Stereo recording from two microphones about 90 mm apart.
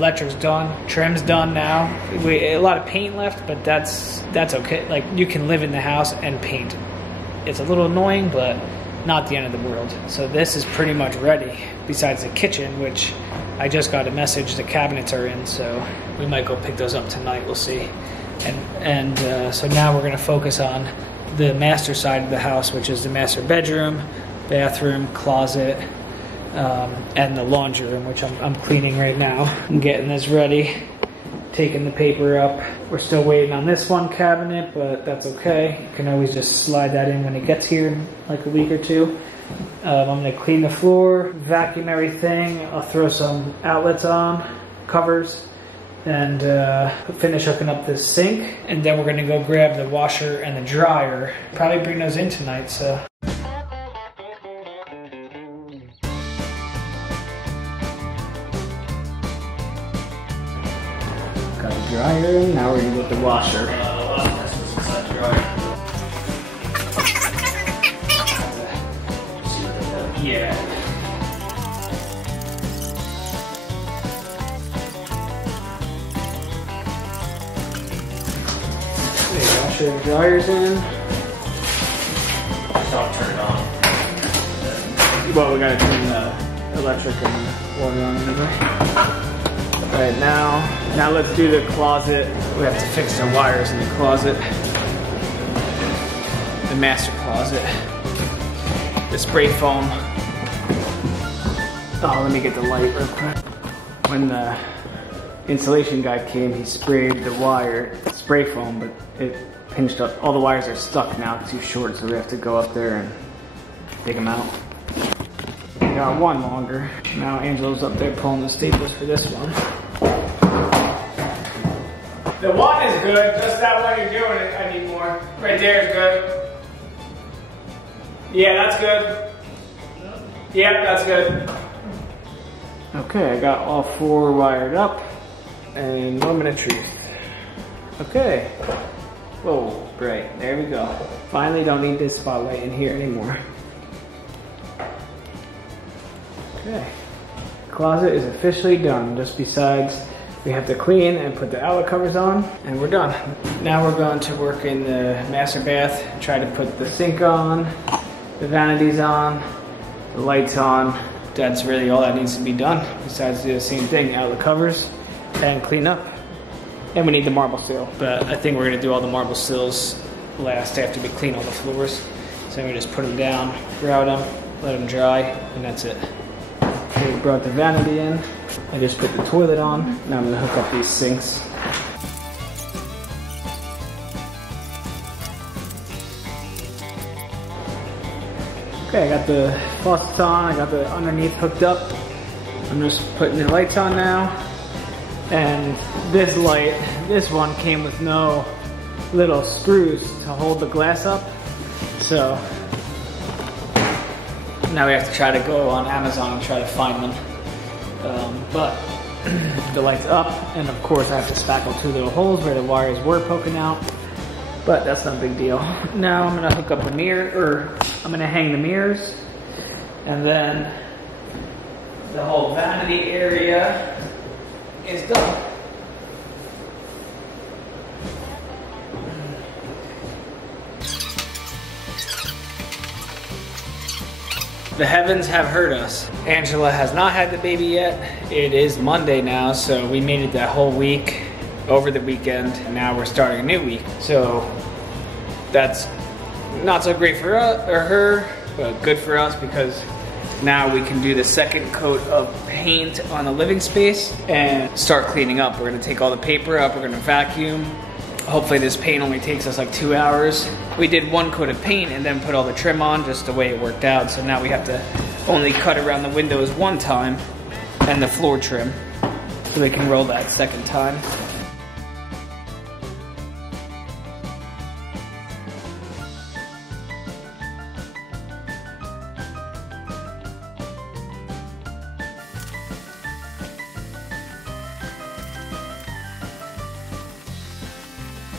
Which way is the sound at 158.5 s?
15° right (ahead or behind).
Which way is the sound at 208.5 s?
Centre (ahead or behind).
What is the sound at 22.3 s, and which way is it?
Speech, 20° left (ahead or behind).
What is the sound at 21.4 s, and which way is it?
Speech, 5° left (ahead or behind).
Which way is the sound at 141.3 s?
30° right (ahead or behind).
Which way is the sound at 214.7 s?
20° right (ahead or behind).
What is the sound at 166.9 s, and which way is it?
Speech, 25° right (ahead or behind).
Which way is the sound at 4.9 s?
20° right (ahead or behind).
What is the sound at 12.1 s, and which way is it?
Speech, 10° right (ahead or behind).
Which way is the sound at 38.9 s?
25° right (ahead or behind).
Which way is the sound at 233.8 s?
Centre (ahead or behind).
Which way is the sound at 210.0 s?
30° right (ahead or behind).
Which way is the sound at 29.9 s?
10° right (ahead or behind).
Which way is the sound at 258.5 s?
5° right (ahead or behind).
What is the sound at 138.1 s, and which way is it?
Speech, 25° right (ahead or behind).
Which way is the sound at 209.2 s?
20° right (ahead or behind).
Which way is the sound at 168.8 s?
5° right (ahead or behind).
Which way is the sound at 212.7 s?
35° right (ahead or behind).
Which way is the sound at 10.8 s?
10° left (ahead or behind).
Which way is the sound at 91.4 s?
20° right (ahead or behind).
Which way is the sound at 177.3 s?
25° right (ahead or behind).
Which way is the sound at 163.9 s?
35° right (ahead or behind).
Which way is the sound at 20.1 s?
10° right (ahead or behind).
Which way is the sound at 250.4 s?
15° right (ahead or behind).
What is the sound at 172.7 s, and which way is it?
Speech, 10° right (ahead or behind).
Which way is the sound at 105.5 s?
20° right (ahead or behind).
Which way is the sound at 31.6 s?
20° right (ahead or behind).